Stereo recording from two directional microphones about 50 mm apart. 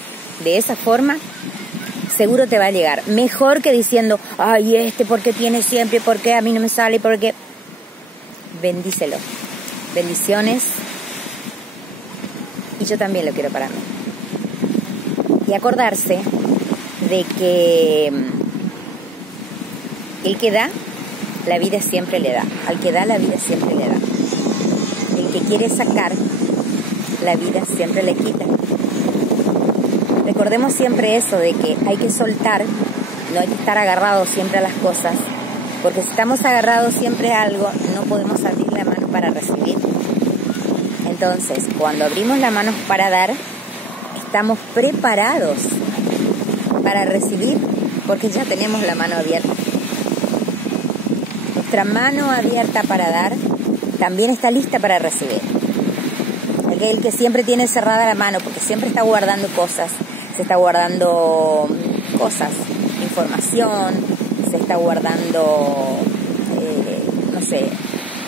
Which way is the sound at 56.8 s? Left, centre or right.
Left.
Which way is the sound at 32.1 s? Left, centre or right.
Left.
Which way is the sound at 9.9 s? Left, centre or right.
Left.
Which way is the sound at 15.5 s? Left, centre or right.
Left.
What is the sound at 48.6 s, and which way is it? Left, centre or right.
Speech, left.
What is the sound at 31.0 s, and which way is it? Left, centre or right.
Speech, left.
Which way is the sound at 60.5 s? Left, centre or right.
Left.